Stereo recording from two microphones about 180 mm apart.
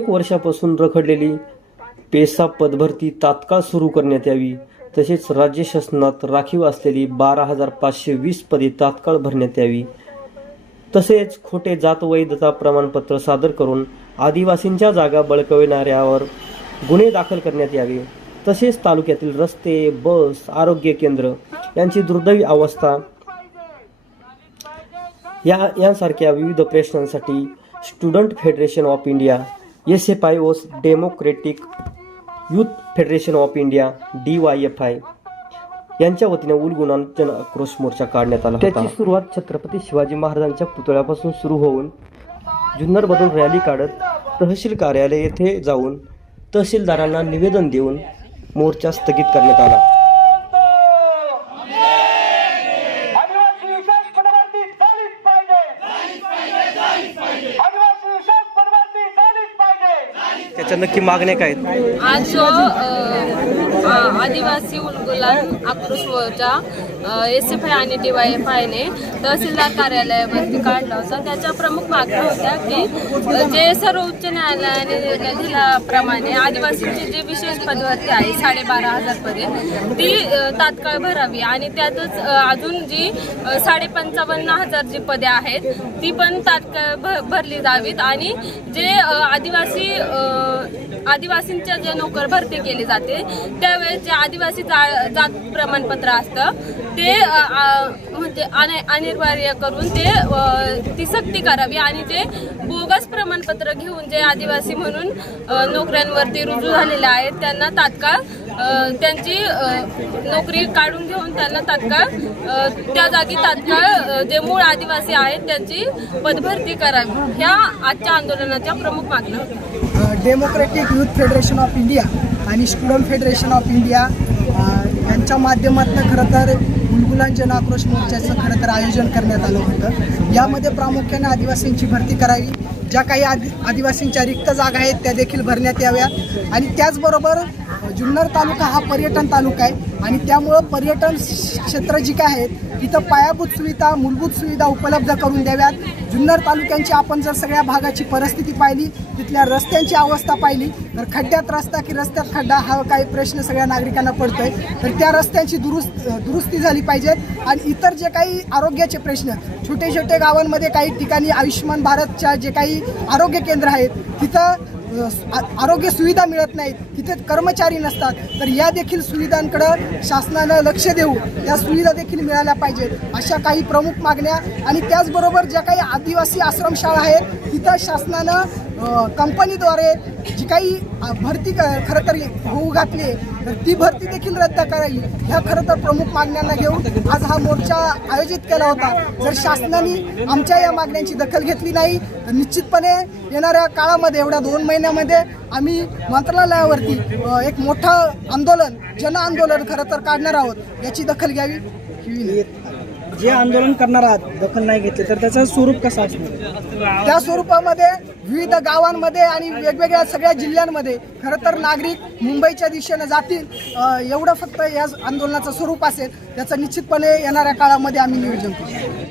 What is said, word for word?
एक वर्षापासून रखडलेली पेसाब पदभरती तात्काळ सुरू करण्यात यावी. तसेच राज्य शासनात राखीव असलेली बारा हजार पाचशे वीस पदे तात्काळ भरण्यात यावी. तसेच खोटे जात वैधता प्रमाणपत्र सादर करून आदिवासींच्या जागा बळकाविणाऱ्यावर गुन्हे दाखल करण्यात यावे. तसेच तालुक्यातील रस्ते, बस, आरोग्य केंद्र यांची दुर्दैवी अवस्था या यांसारख्या विविध प्रश्नांसाठी student federation of India, S F I O, democratic youth federation of India, D Y F I यांच्या वतीने उलगुलान जन आक्रोश मोर्चा काढण्यात आला. त्याची सुरुवात छत्रपती शिवाजी महाराजांच्या पुतळ्यापासून सुरू होऊन जुन्नरमधून रॅली काढत तहसील कार्यालय येथे जाऊन तहसीलदारांना निवेदन देऊन मोर्चा स्थगित करण्यात आला. त्याच्या नक्की मागण्या काय आहेत? आज जो आदिवासी उलगुलान आक्रोश मोर्चा एस एफ आय आणि डी वाय एफ आयने तहसीलदार कार्यालयावरती काढला होता. त्याच्या प्रमुख मागण्या होत्या की जे सर्व उच्च न्यायालयाने दिल्याप्रमाणे आदिवासींची जी विशेष पदभरती आहे साडेबारा हजार पर्यंत ती तात्काळ भरावी आणि त्यातच अजून जी साडेपंचावन्न हजार जी पदे आहेत ती पण तात्काळ भरली जावीत आणि जे आदिवासी आदिवासींच्या जे नोकर भरती केली जाते त्यावेळेस जे आदिवासी जात प्रमाणपत्र असतं ते म्हणजे अनिवार्य करून ते ती सक्ती करावी आणि जे बोगस प्रमाणपत्र घेऊन जे आदिवासी म्हणून नोकऱ्यांवरती रुजू झालेले आहेत त्यांना तात्काळ त्यांची नोकरी काढून घेऊन त्यांना तात्काळ त्या जागी तात्काळ जे मूळ आदिवासी आहेत त्यांची पदभरती करावी. ह्या आजच्या आंदोलनाच्या प्रमुख मागण्या होत्या. Democratic youth federation of India आणि स्टुडंट फेडरेशन ऑफ इंडिया यांच्या माध्यमातून खरं तर उलगुलान जन आक्रोश मोर्चाचं खरं तर आयोजन करण्यात आलं होतं. यामध्ये प्रामुख्याने आदिवासींची भरती करावी, ज्या काही आदि आदिवासींच्या रिक्त जागा आहेत त्या देखील भरण्यात याव्या आणि त्याचबरोबर जुन्नर तालुका हा पर्यटन तालुका आहे आणि त्यामुळं पर्यटन क्षेत्र जी काय आहेत तिथं पायाभूत सुविधा, मूलभूत सुविधा उपलब्ध करून द्याव्यात. जुन्नर तालुक्यांची आपण जर सगळ्या भागाची परिस्थिती पाहिली, तिथल्या रस्त्यांची अवस्था पाहिली तर खड्ड्यात रस्ता की रस्त्यात खड्डा हा काही प्रश्न सगळ्या नागरिकांना पडतोय. तर त्या रस्त्यांची दुरुस्त दुरुस्ती झाली पाहिजेत आणि इतर जे काही आरोग्याचे प्रश्न छोटे छोटे गावांमध्ये काही ठिकाणी आयुष्यमान भारतच्या जे काही आरोग्य केंद्र आहेत तिथं आरोग्य सुविधा मिळत नाहीत, तिथे कर्मचारी नसतात. तर या देखील सुविधांकडं शासनानं लक्ष देऊ, त्या सुविधा देखील मिळाल्या पाहिजेत अशा काही प्रमुख मागण्या आणि त्याचबरोबर ज्या काही आदिवासी आश्रमशाळा आहेत तिथं शासनानं कंपनीद्वारे जी काही भरती खरं तर होऊ घातली तर ती भरती देखील रद्द करावी. ह्या खरं तर प्रमुख मागण्यांना घेऊन आज हा मोर्चा आयोजित केला होता. जर शासनाने आमच्या या मागण्यांची दखल घेतली नाही तर निश्चितपणे येणाऱ्या काळामध्ये एवढ्या दोन महिन्यामध्ये आम्ही मंत्रालयावरती एक मोठं आंदोलन, जन आंदोलन खरं तर काढणार आहोत. याची दखल घ्यावी. जे आंदोलन करणार आहात दखल नाही घेतली तर त्याचं स्वरूप कसं असणार? त्या स्वरूपामध्ये विविध गावांमध्ये आणि वेगवेगळ्या सगळ्या जिल्ह्यांमध्ये खरं तर नागरिक मुंबईच्या दिशेनं जातील एवढं फक्त या आंदोलनाचं स्वरूप असेल. त्याचं निश्चितपणे येणाऱ्या काळामध्ये आम्ही नियोजन करू.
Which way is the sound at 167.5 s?
20° left (ahead or behind).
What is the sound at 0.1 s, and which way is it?
Speech, 35° right (ahead or behind).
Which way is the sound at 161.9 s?
25° left (ahead or behind).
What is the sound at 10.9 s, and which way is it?
Speech, 35° right (ahead or behind).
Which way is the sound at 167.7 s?
Centre (ahead or behind).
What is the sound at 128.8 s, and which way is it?
Speech, 20° left (ahead or behind).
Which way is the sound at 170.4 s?
20° left (ahead or behind).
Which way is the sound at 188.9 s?
15° left (ahead or behind).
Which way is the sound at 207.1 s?
Centre (ahead or behind).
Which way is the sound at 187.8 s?
5° right (ahead or behind).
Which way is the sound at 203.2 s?
45° right (ahead or behind).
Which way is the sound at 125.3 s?
15° left (ahead or behind).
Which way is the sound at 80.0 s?
Centre (ahead or behind).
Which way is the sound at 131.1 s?
20° left (ahead or behind).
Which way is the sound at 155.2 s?
20° left (ahead or behind).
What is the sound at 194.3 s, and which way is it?
Speech, 25° left (ahead or behind).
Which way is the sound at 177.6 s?
20° left (ahead or behind).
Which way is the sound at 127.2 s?
20° left (ahead or behind).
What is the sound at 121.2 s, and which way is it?
Speech, 10° right (ahead or behind).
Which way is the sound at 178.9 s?
5° right (ahead or behind).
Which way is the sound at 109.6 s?
Centre (ahead or behind).